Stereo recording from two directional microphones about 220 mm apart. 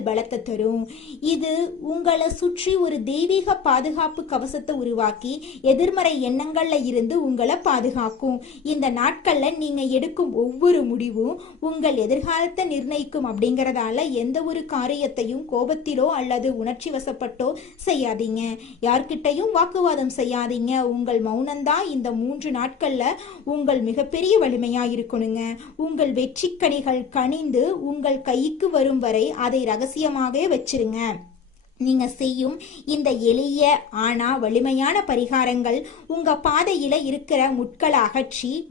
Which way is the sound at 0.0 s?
30° left (ahead or behind).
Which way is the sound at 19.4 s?
30° left (ahead or behind).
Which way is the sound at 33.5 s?
30° left (ahead or behind).